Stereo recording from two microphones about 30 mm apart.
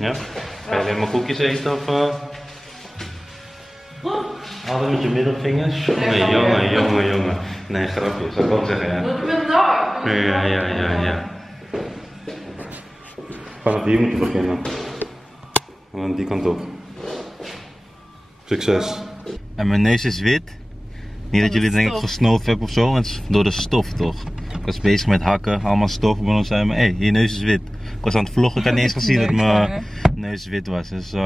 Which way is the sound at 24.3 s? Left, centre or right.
Centre.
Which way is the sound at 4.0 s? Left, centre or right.
Centre.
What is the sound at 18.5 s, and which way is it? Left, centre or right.
A man's voice, centre.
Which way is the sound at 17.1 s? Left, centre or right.
Centre.